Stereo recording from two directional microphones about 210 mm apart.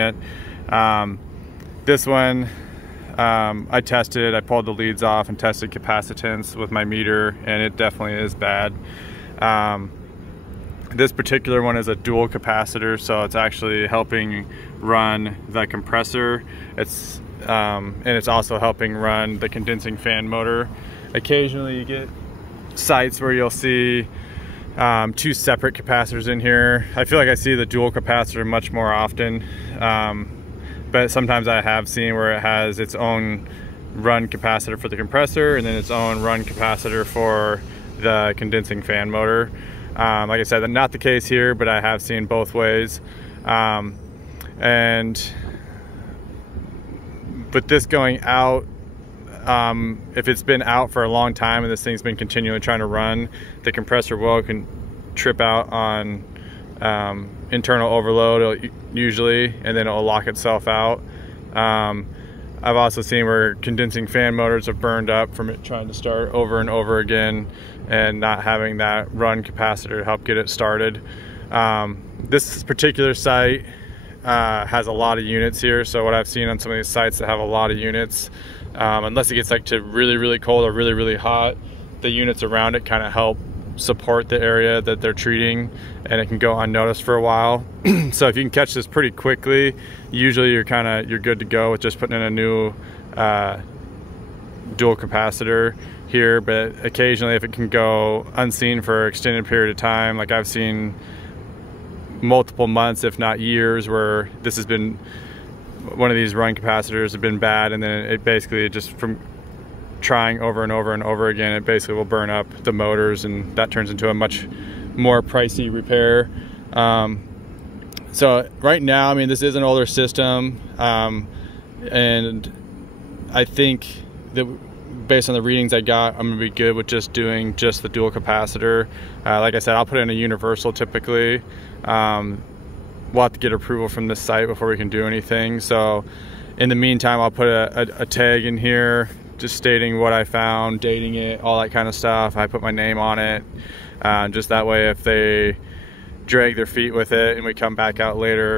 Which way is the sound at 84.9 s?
20° right (ahead or behind).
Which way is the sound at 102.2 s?
25° right (ahead or behind).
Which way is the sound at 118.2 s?
30° right (ahead or behind).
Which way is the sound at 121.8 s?
25° right (ahead or behind).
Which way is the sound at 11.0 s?
10° right (ahead or behind).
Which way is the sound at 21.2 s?
30° right (ahead or behind).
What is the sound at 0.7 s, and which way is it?
Speech, 10° right (ahead or behind).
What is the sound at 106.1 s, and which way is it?
Speech, 15° right (ahead or behind).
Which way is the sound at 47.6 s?
15° right (ahead or behind).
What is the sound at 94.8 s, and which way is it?
Speech, 15° right (ahead or behind).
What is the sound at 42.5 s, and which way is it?
Speech, 10° right (ahead or behind).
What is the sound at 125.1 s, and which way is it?
Speech, 35° right (ahead or behind).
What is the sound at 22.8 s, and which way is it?
Speech, 10° right (ahead or behind).